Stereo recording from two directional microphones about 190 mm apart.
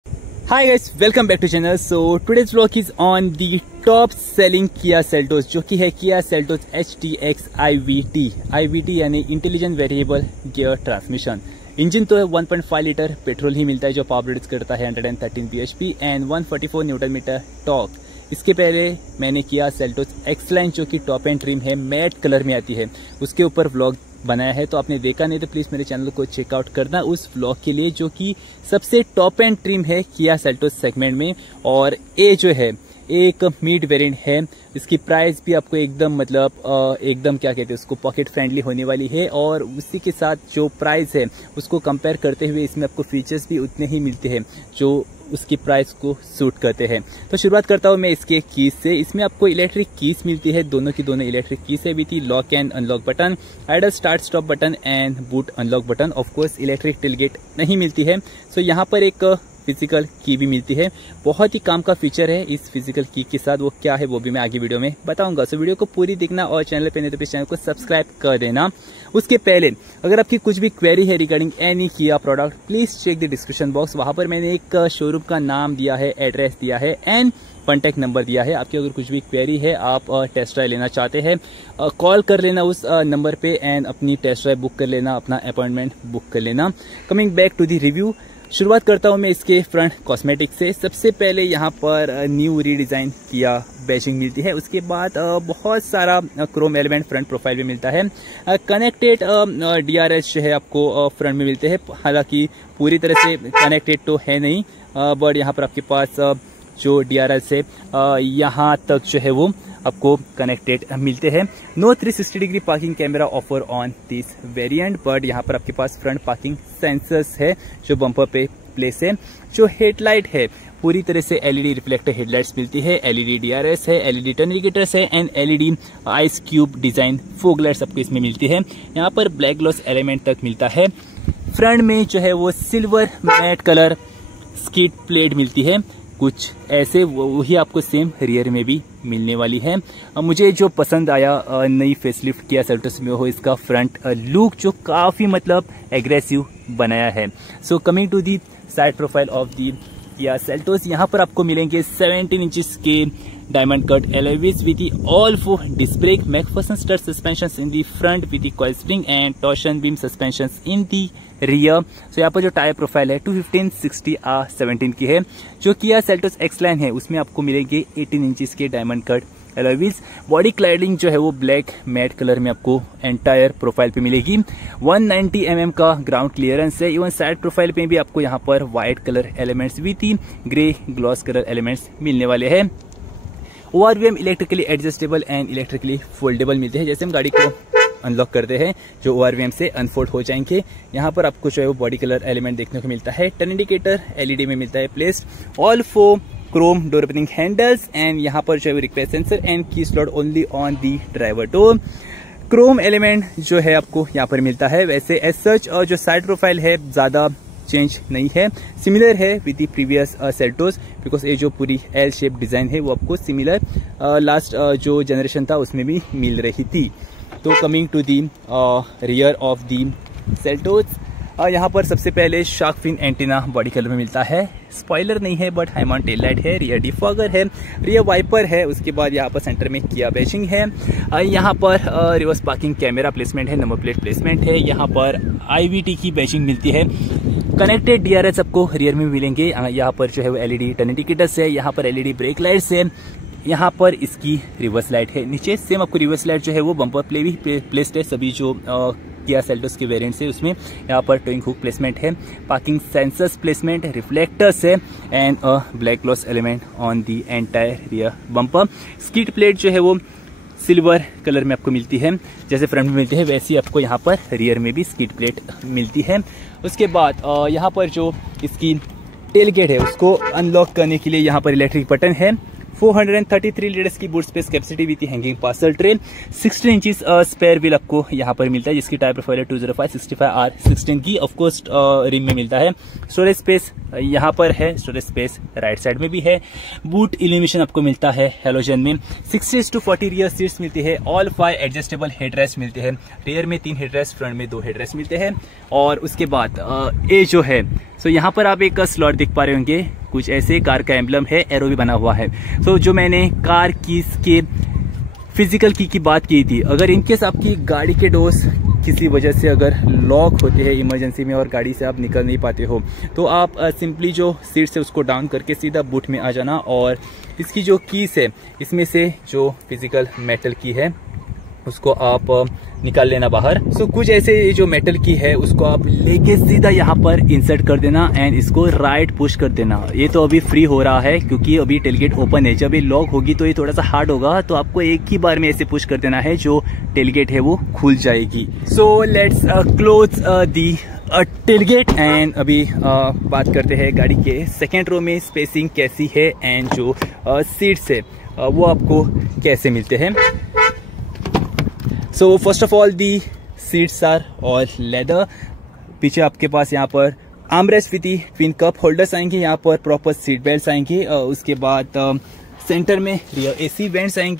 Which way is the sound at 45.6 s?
25° right (ahead or behind).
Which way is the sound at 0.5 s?
20° right (ahead or behind).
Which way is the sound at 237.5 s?
20° right (ahead or behind).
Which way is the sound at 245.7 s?
20° right (ahead or behind).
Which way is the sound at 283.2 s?
15° right (ahead or behind).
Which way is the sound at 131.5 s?
15° right (ahead or behind).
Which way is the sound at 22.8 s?
20° right (ahead or behind).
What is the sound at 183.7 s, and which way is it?
A man's voice, 10° right (ahead or behind).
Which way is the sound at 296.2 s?
Centre (ahead or behind).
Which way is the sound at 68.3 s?
20° right (ahead or behind).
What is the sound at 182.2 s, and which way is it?
A man's voice, 5° right (ahead or behind).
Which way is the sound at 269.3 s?
20° right (ahead or behind).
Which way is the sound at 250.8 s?
15° right (ahead or behind).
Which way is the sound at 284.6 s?
10° right (ahead or behind).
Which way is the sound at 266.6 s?
Centre (ahead or behind).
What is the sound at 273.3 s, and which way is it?
Speech, 10° right (ahead or behind).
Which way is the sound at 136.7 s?
20° right (ahead or behind).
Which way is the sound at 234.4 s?
35° right (ahead or behind).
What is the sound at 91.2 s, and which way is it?
Speech, 20° right (ahead or behind).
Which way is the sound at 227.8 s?
15° right (ahead or behind).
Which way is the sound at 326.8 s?
5° right (ahead or behind).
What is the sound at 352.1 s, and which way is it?
Speech, 20° right (ahead or behind).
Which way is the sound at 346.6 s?
5° right (ahead or behind).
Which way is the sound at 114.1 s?
15° right (ahead or behind).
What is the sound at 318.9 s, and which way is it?
Speech, 20° right (ahead or behind).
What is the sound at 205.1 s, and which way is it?
Speech, 15° right (ahead or behind).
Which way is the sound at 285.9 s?
30° right (ahead or behind).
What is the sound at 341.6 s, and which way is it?
Speech, 20° right (ahead or behind).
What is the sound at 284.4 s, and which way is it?
Speech, 5° left (ahead or behind).